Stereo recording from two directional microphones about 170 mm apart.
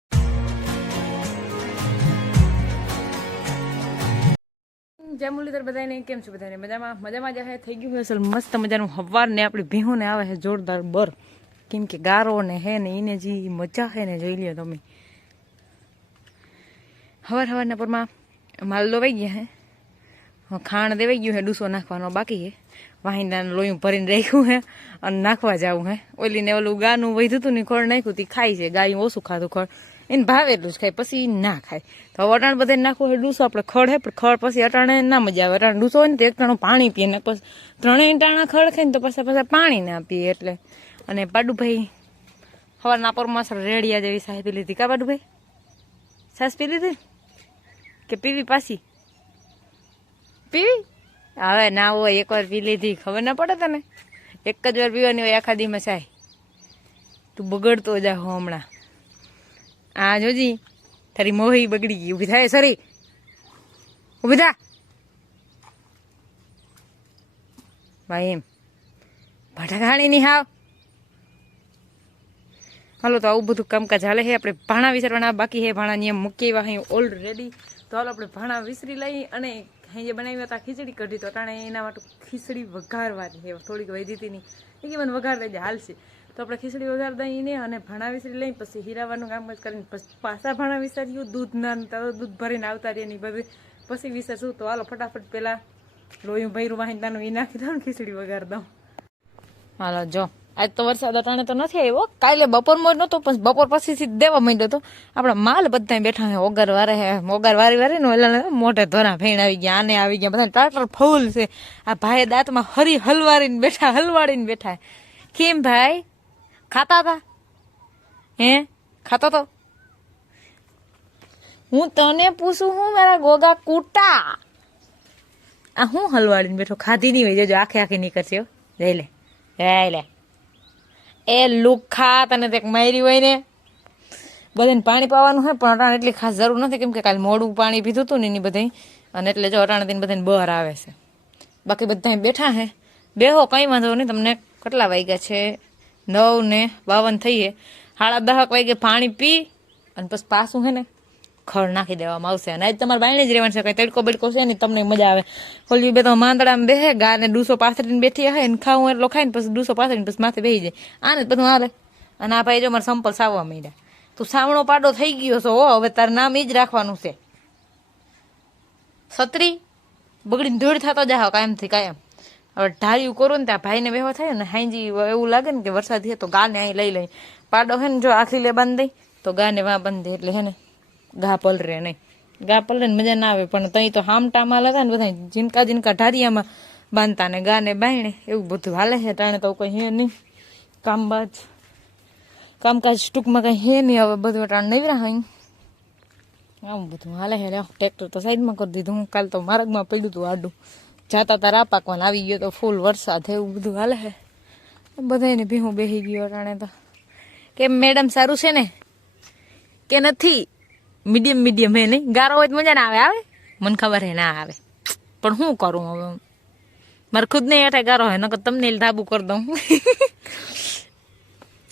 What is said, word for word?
જય મુરલીધર બધાને કેમ છો? બધાને મજામાં મજામાં જ હે. થઈ ગયું અસલ મસ્ત મજાનું હવાર ને આપણી ભેહુને આવે છે જોરદાર બર, કેમ કે ગારો ને હે ને એને જે મજા હે ને જોઈ લ્યો તમે. હવાર હવારના પરમાં માલ દોવાઈ ગયા હે, ખાણ દેવાઈ ગયું હે, ડૂસો નાખવાનો બાકી હે, વાહિંદાનું લોયું ભરીને રાખ્યું હે અને નાખવા જવું હે. ઓલીને ઓલું ગાનું વધ્યું હતું ને ખોળ નાખ્યું તી ખાય છે, ગાયું ઓછું ખાતું ખોળ એને ભાવે એટલું જ ખાય, પછી ના ખાય. તો હવે અટાણ બધા નાખવું હોય ડૂસો આપણે ખડ હે, પણ ખડ પછી અટાણે ના મજા આવે. અટાણે ડૂસો હોય ને તો એક ટાણું પાણી પીએ ને પછી ત્રણેય ટાણા ખડ ખાય ને તો પાછા પાછા પાણી ના પીએ એટલે. અને પાડુભાઈ સવારના પરમાં રેડિયા જેવી સાહેબ પી લીધી કા પાડુભાઈ? સાસ પી લીધી કે પીવી પાછી? પીવી હવે ના હોય, એક વાર પી લીધી ખબર ના પડે તને? એક જ વાર પીવાની હોય આખા દીમાં સાહેબ. તું બગડતો જા હો હમણાં. આ જોજી તારી મોહી બગડી ગઈ. ઉભી થાય સરી, ઉભી થા ભાઈ. એમ ભાટાઘાણી ની હાવ. હાલો તો આવું બધું કામકાજ હાલે છે. આપણે ભાણા વિસરવાના બાકી છે, ભાણા નિયમ મૂકી એવા અહીં ઓલરેડી. તો હાલો આપણે ભાણા વિસરી લઈ અને અહીં જે બનાવ્યા હતા ખીચડી કઢી, તો અટાણે એના માટે ખીચડી વઘારવાની છે. થોડીક વૈધી હતી નહીં એ કે મને વઘાર દઈ હાલશે, તો આપણે ખીચડી વઘાર દઈને અને ભાણા વિસરી લઈને પછી હીરાવાનું કામકાજ કરીને પછી પાછા ભાણા વિસર્યું. દૂધના દૂધ ભરીને આવતા રહીએ ને બધું પછી વિસરશું. તો હાલો ફટાફટ પેલા લોયું ભર્યું વાહિંદાનું એ નાખી દઉં, ખીચડી વઘાર દઉં. હાલો જો આજ તો વરસાદ અટાણે તો નથી આવ્યો, કાલે બપોરમાં નહોતો, પછી બપોર પછીથી દેવા માંડ્યો હતો. આપણા માલ બધા બેઠા હે ઓગર વારે હે, ઓગર વારી વારે ને ઓલા મોઢે ધોરા ભેણ આવી ગયા, આને આવી ગયા, બધા ટાટર ફૂલ છે. આ ભાઈ દાંતમાં હરી હલવારીને બેઠા, હલવાડીને બેઠા. કેમ ભાઈ ખાતા હતા? હે ખાતો તો? હું તને પૂછું હું મારા ગોગા કૂટા, આ હું હલવાડીને બેઠો? ખાધી નહીં હોય, જોજો આખે આખી નીકળશે. જઈ લે જઈ લે એ લુખા, તને તે મારી હોય ને. બધાને પાણી પાવાનું હોય પણ અટાણે એટલી ખાસ જરૂર નથી, કેમ કે કાલે મોડું પાણી પીધું હતું ને એની બધા, અને એટલે જો અટાણે તેને બધાને બહાર આવે છે. બાકી બધા બેઠા હે. બેહો કંઈ વાંધો નહીં. તમને કેટલા વાગ્યા છે? નવ ને બાવન થઈએ. સાડા દહક વાગે પાણી પી અને પછી પાછું હે ને ખડ નાખી દેવામાં આવશે. અને આજ તમારે બાયણે જ રહેવાનું છે, કંઈ તડકો બડકો છે ને તમને મજા આવે. ઓલી બે તો માંદડામાં બેસે, ગા ને ડૂસો પાથરીને બેઠી હે ને ખાવું એટલો ખાય ને પછી ડૂસો પાથરીને પછી માથે બેસી જાય. આને બધું હાલે. અને આ ભાઈ જો મારે સંપલ સાવવા માંડ્યા. તું સાવણો પાડો થઈ ગયો છો હો, હવે તારું નામ એ જ રાખવાનું છે. છત્રી બગડીને ધૂળ થતો જાવ કાયમથી કાયમ. હવે ઢાળ્યું કરું ને ત્યાં ભાઈને બેહવા થાય ને, હાંજી એવું લાગે ને કે વરસાદ છે તો ગાને અહીં લઈ લઈ. પાડો હે ને જો આખી લે બાંધી દઈ તો ગાને વાં બાંધી એટલે હે ને ગા પલરે નહીં. ગા પલરે ને મજા ના આવે. પણ તઈ તો હામટામાં લગા ને બધા જીનકા જીનકા ઢારિયામાં બાંધતા ને ગાને બાયણે એવું બધું હાલે છે. ટાણે તો કઈ હે નહીં કામબાજ, કામકાજ ટૂંકમાં કઈ હે નહીં. હવે બધું ટાણ નવરા હોય આવું બધું હાલે છે. ટ્રેક્ટર તો સાઈડમાં કરી દીધું. હું કાલ તો માર્ગમાં પડ્યું હતું આડું, જાતા તારા પાકવાને આવી ગયો તો ફૂલ વરસાદ એવું બધું હાલે છે. બધાને ભીહું બેસી ગયો ટાણે તો. કેમ મેડમ સારું છે ને કે નથી? મીડિયમ મીડિયમ હે નહીં? ગારો હોય તો મજા ના આવે? આવે મને ખબર હે ના આવે, પણ શું કરું હવે? મારે ખુદ ને હેઠે ગારો હે, નકર તમને ધાબુ કરી દઉં.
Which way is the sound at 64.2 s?
15° left (ahead or behind).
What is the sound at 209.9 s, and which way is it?
Speech, 15° left (ahead or behind).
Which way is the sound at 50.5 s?
25° left (ahead or behind).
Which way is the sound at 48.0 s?
15° left (ahead or behind).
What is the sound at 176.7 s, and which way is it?
Speech, 25° left (ahead or behind).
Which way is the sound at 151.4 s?
5° left (ahead or behind).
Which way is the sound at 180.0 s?
25° left (ahead or behind).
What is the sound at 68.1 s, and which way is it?
Speech, 15° left (ahead or behind).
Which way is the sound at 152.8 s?
25° left (ahead or behind).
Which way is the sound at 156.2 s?
5° left (ahead or behind).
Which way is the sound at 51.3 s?
15° left (ahead or behind).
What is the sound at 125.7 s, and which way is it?
Speech, 20° left (ahead or behind).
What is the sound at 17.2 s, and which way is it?
Speech, centre (ahead or behind).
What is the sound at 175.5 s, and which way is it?
A woman's voice, 5° left (ahead or behind).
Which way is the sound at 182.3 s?
45° left (ahead or behind).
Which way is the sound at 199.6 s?
30° left (ahead or behind).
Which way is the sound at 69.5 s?
15° left (ahead or behind).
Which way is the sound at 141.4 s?
20° left (ahead or behind).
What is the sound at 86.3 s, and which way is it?
Speech, 5° left (ahead or behind).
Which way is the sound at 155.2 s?
30° left (ahead or behind).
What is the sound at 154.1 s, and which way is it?
A woman's voice, 25° left (ahead or behind).